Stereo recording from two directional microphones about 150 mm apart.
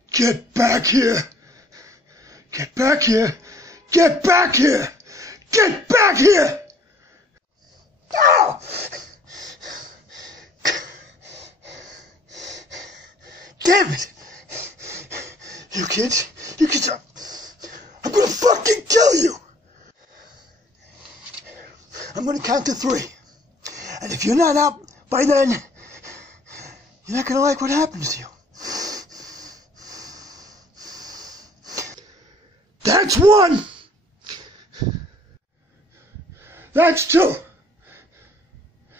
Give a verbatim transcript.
Get back here! Get back here! Get back here! Get back here! Oh! Damn it! You kids, you kids are... I'm gonna fucking kill you! I'm gonna count to three. And if you're not up by then, you're not gonna like what happens to you. That's one! That's two!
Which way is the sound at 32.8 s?
20° right (ahead or behind).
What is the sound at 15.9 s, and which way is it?
Speech, 20° right (ahead or behind).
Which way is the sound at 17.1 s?
25° right (ahead or behind).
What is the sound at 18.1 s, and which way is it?
Speech, 25° right (ahead or behind).